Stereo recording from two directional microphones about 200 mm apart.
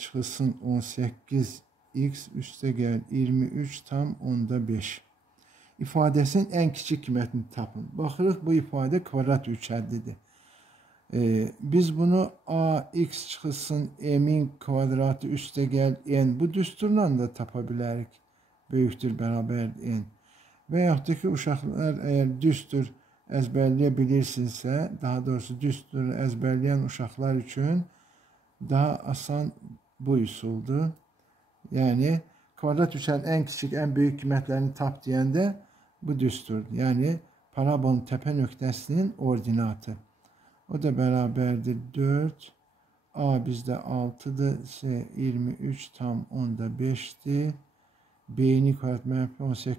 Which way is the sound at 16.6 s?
30° right (ahead or behind).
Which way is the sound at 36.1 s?
30° right (ahead or behind).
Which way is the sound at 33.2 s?
15° right (ahead or behind).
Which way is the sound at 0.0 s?
40° right (ahead or behind).